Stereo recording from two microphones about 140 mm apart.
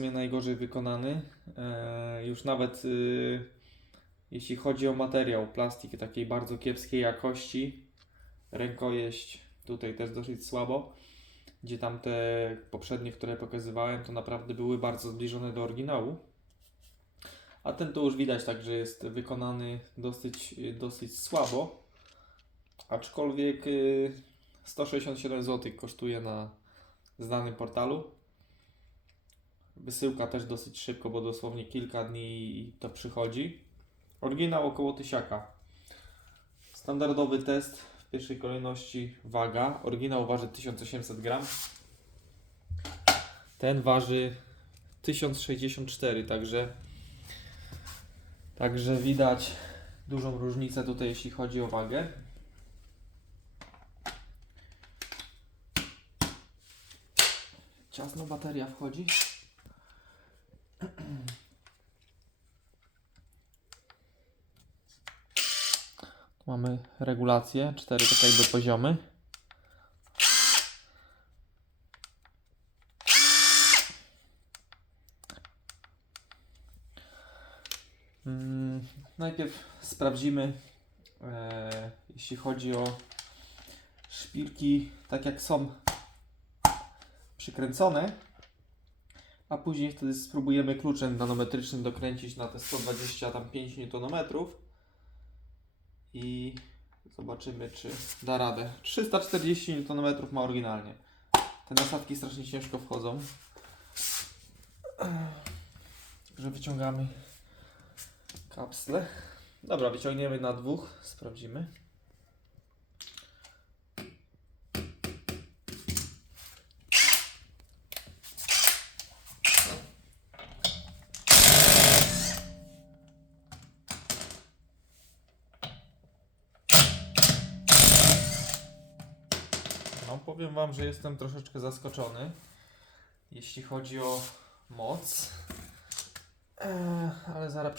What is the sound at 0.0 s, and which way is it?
Speech, 50° right (ahead or behind).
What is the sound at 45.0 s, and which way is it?
Speech, 45° right (ahead or behind).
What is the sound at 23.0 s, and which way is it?
Speech, 45° right (ahead or behind).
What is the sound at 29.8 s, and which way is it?
Speech, 55° right (ahead or behind).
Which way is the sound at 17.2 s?
50° right (ahead or behind).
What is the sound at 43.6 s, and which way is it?
Speech, 50° right (ahead or behind).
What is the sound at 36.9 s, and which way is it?
Speech, 45° right (ahead or behind).